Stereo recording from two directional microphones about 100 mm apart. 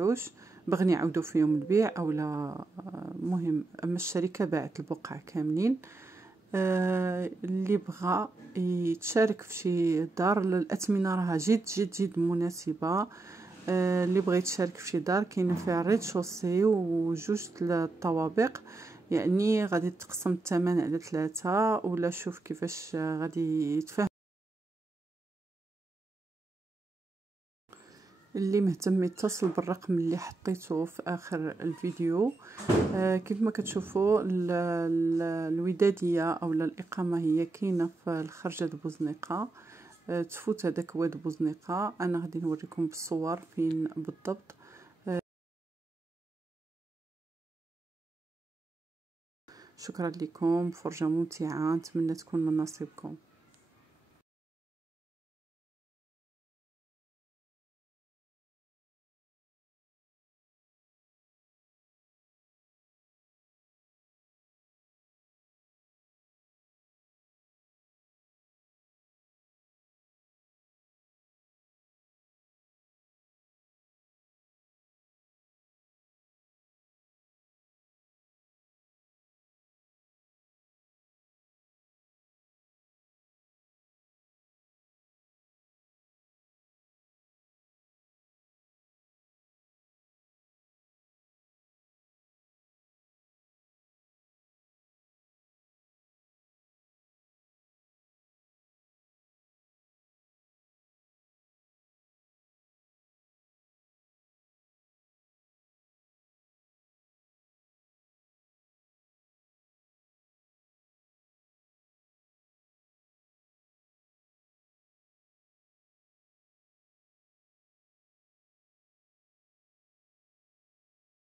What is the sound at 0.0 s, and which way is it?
Speech, 25° right (ahead or behind).